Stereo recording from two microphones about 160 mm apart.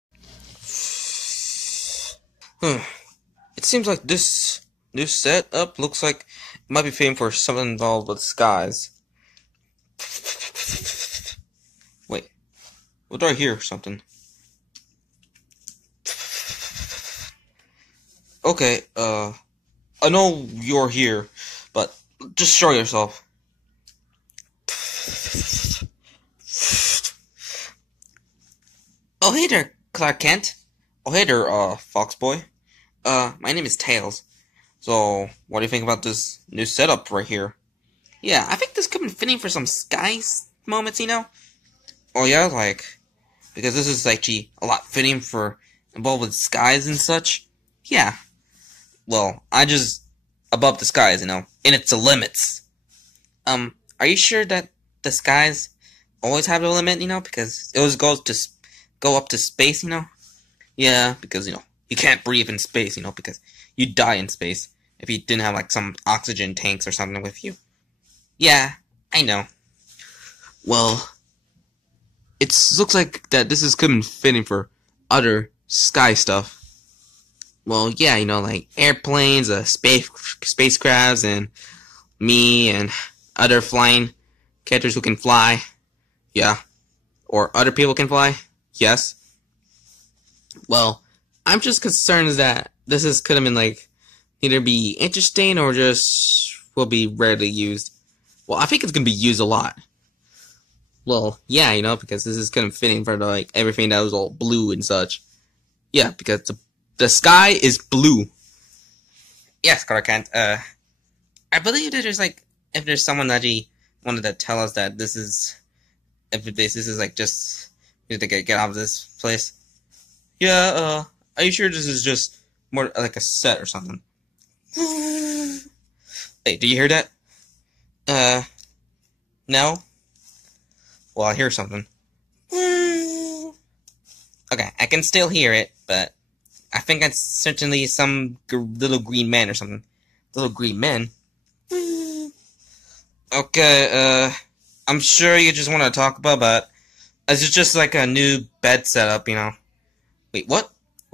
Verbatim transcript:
Hmm. It seems like this new setup looks like it might be paying for something involved with skies. Wait. What do I hear? Something. Okay, uh, I know you're here, but just show yourself. Oh, hey there, Clark Kent. Oh, hey there, uh, Fox Boy. Uh, my name is Tails. So, what do you think about this new setup right here? Yeah, I think this could be fitting for some skies moments, you know? Oh, yeah, like, because this is actually a lot fitting for involved with skies and such. Yeah. Well, I just above the skies, you know, and it's the limits. Um, are you sure that the skies always have a limit, you know, because it always goes to go up to space, you know? Yeah, because, you know, you can't breathe in space, you know, because you die in space if you didn't have, like, some oxygen tanks or something with you. Yeah, I know. Well, it looks like that this is couldn't fitting for other sky stuff. Well, yeah, you know, like airplanes, uh, space spacecrafts, and me and other flying characters who can fly. Yeah. Or other people can fly. Yes. Well, I'm just concerned that this is could have been like either be interesting or just will be rarely used. Well, I think it's gonna be used a lot. Well, yeah, you know, because this is kind of fitting for the, like everything that was all blue and such. Yeah, because the The sky is blue. Yes, Clark Kent. Uh, I believe that there's like, if there's someone that he wanted to tell us that this is, if this, this is like just, we need to get, get out of this place. Yeah, uh, are you sure this is just more like a set or something? Hey, do you hear that? Uh, no? Well, I hear something. Okay, I can still hear it, but I think that's certainly some g little green man or something. Little green man? Okay, uh, I'm sure you just want to talk about that. It's just like a new bed setup, you know. Wait, what?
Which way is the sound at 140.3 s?
15° left (ahead or behind).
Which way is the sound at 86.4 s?
10° left (ahead or behind).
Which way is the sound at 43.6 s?
Centre (ahead or behind).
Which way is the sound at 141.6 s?
5° left (ahead or behind).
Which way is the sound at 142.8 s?
Centre (ahead or behind).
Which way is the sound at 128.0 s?
Centre (ahead or behind).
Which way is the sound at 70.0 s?
Centre (ahead or behind).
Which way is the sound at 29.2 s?
Centre (ahead or behind).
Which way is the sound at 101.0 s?
20° left (ahead or behind).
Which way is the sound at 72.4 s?
Centre (ahead or behind).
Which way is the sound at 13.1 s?
Centre (ahead or behind).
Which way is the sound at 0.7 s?
Centre (ahead or behind).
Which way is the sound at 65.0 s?
5° left (ahead or behind).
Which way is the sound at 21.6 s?
Centre (ahead or behind).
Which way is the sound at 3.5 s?
Centre (ahead or behind).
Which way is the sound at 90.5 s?
15° left (ahead or behind).